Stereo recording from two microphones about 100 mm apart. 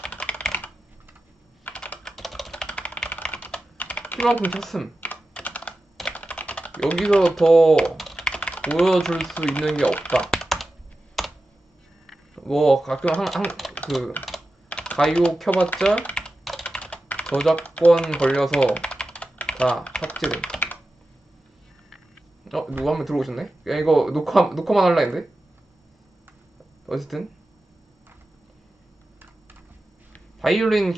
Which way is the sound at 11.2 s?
Centre (ahead or behind).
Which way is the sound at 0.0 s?
10° left (ahead or behind).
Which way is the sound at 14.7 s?
10° left (ahead or behind).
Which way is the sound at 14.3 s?
Centre (ahead or behind).